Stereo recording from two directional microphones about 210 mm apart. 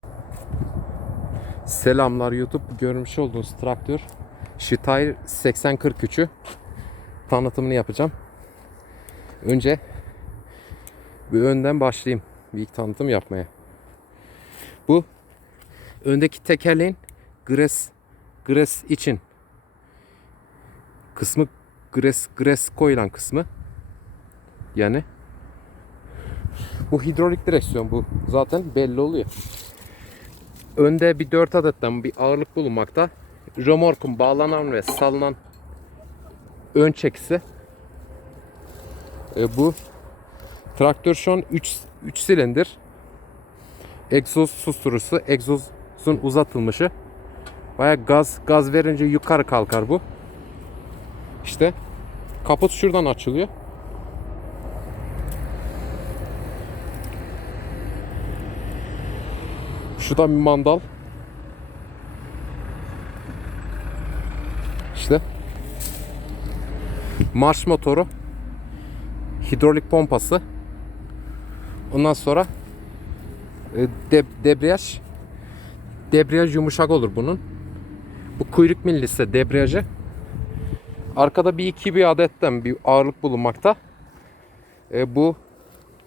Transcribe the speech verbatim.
Selamlar YouTube. Görmüş olduğunuz traktör Steyr seksen kırk üç'ü tanıtımını yapacağım. Önce bir önden başlayayım ilk tanıtım yapmaya. Bu öndeki tekerleğin gres gres için kısmı, gres gres koyulan kısmı. Yani bu hidrolik direksiyon, bu zaten belli oluyor. Önde bir dört adetten bir ağırlık bulunmakta. Römorkun bağlanan ve salınan ön çekisi. E bu traktör şu an üç silindir. Egzoz susturucusu, egzozun uzatılmışı. Baya gaz gaz verince yukarı kalkar bu. İşte kaput şuradan açılıyor. Şurada bir mandal. İşte marş motoru, hidrolik pompası. Ondan sonra de, debriyaj. Debriyaj yumuşak olur bunun. Bu kuyruk millisi debriyajı. Arkada bir iki bir adetten bir ağırlık bulunmakta. E, bu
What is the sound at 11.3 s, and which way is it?
Speech, 15° left (ahead or behind).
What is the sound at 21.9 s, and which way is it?
Speech, 40° left (ahead or behind).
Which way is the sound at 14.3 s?
25° left (ahead or behind).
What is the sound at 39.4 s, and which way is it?
Speech, 25° left (ahead or behind).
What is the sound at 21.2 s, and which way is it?
Speech, 40° left (ahead or behind).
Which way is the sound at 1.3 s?
10° left (ahead or behind).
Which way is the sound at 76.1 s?
15° left (ahead or behind).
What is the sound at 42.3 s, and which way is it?
Speech, 5° left (ahead or behind).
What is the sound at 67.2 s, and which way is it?
Speech, 10° left (ahead or behind).